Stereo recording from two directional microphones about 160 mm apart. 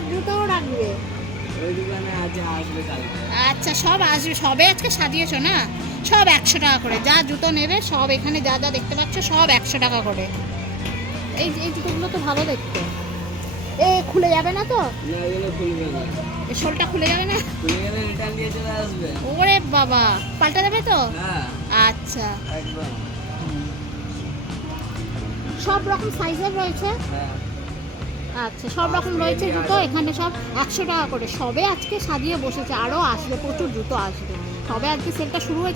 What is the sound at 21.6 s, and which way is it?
Music, 80° right.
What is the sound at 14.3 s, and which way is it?
Speech, centre (ahead or behind).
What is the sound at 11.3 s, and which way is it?
Speech, 75° right (ahead or behind).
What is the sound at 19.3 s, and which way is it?
Speech, 85° right.